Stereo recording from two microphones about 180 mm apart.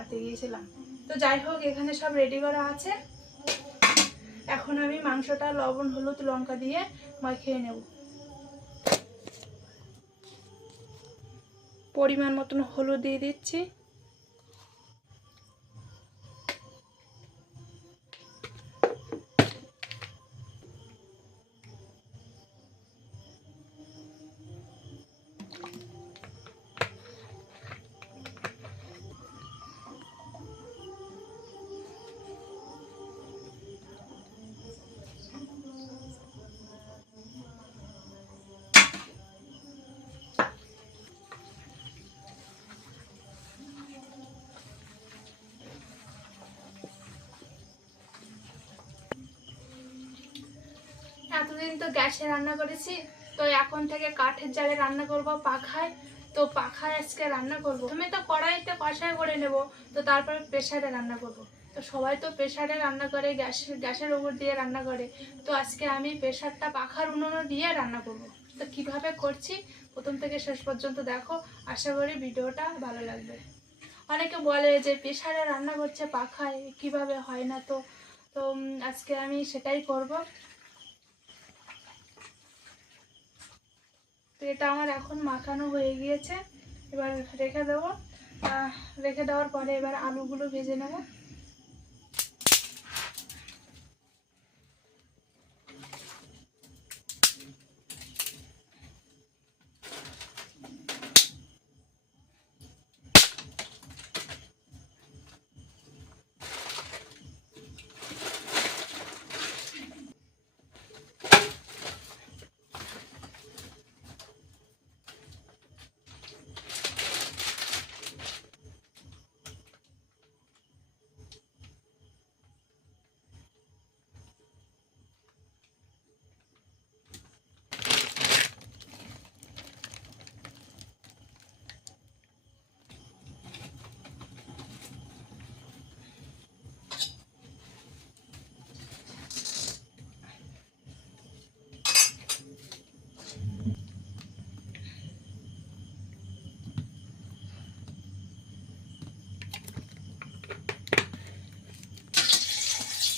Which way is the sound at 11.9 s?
30° right (ahead or behind).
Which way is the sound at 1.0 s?
Centre (ahead or behind).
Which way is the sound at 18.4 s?
10° left (ahead or behind).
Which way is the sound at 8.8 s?
20° right (ahead or behind).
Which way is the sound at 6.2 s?
Centre (ahead or behind).